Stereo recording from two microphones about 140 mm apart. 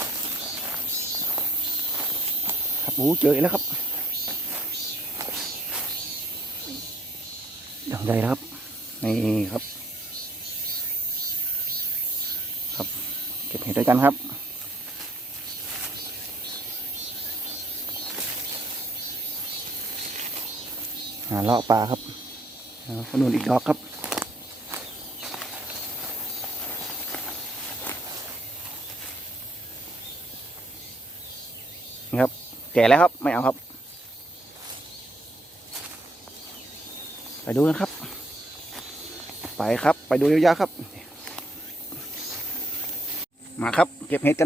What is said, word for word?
ครับโอ้เจอแล้วครับอย่างไรครับนี่ครับครับเก็บเห็ดด้วยกันครับหาเลาะปลาครับขนุนอีกดอกครับนี่ครับแก่แล้วครับไม่เอาครับไปดูนะครับไปครับไปดูยาวๆครับมาครับเก็บเห็ดกัน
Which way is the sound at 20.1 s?
55° right (ahead or behind).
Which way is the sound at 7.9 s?
15° right (ahead or behind).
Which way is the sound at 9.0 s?
5° left (ahead or behind).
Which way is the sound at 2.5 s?
10° right (ahead or behind).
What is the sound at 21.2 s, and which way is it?
Speech, 25° right (ahead or behind).